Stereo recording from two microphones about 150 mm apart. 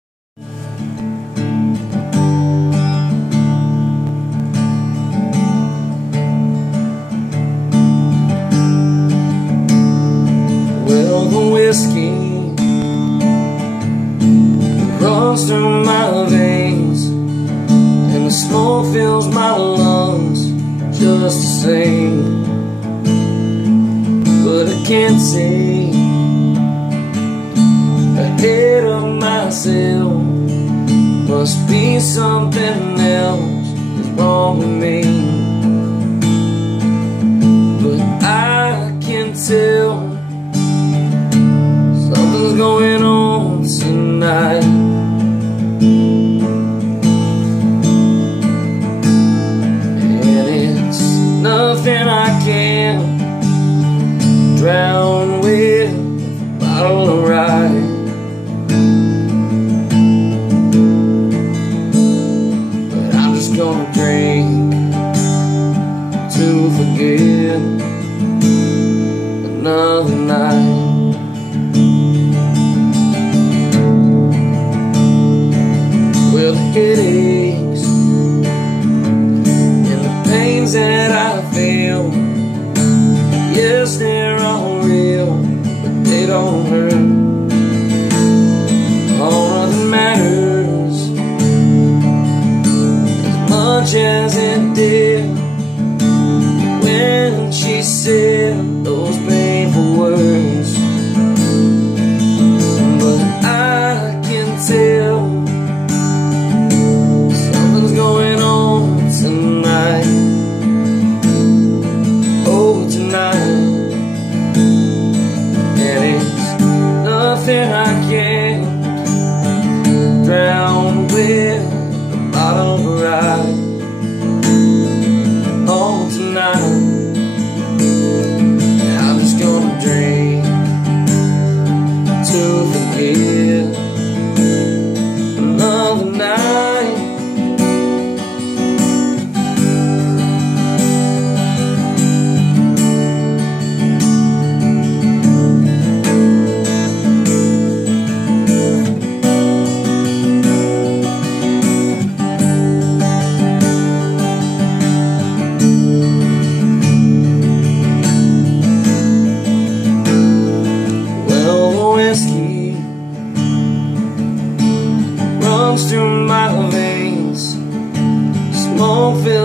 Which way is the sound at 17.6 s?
Centre (ahead or behind).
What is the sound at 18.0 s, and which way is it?
Music, 20° left (ahead or behind).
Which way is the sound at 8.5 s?
Centre (ahead or behind).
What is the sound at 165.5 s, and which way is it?
Music, 20° left (ahead or behind).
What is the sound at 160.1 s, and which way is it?
Music, centre (ahead or behind).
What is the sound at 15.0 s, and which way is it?
Music, 25° left (ahead or behind).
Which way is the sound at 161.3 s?
20° left (ahead or behind).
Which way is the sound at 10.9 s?
25° left (ahead or behind).